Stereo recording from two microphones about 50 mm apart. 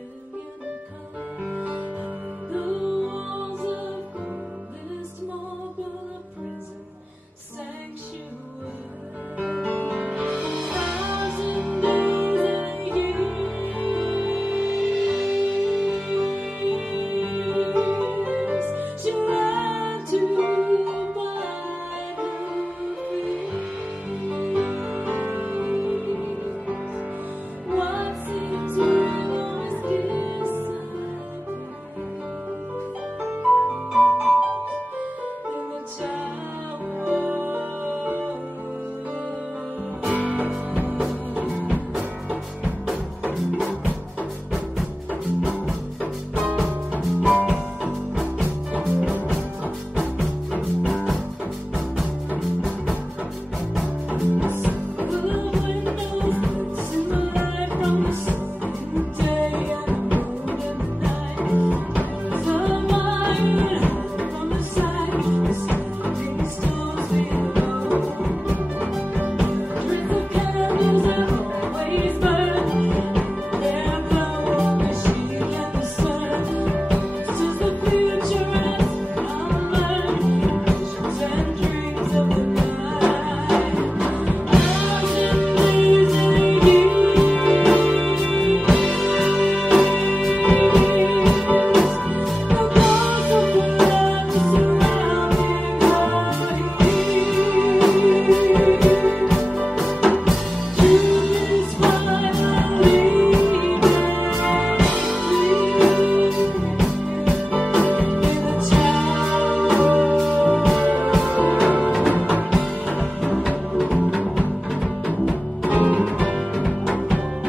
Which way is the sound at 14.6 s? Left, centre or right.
Centre.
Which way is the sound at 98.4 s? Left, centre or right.
Right.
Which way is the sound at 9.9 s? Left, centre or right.
Right.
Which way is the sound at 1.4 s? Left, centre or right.
Right.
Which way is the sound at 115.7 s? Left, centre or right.
Right.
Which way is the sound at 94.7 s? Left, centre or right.
Centre.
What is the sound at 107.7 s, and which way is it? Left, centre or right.
Music, right.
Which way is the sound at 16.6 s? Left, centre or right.
Right.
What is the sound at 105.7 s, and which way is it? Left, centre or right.
Music, right.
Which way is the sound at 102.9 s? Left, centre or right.
Right.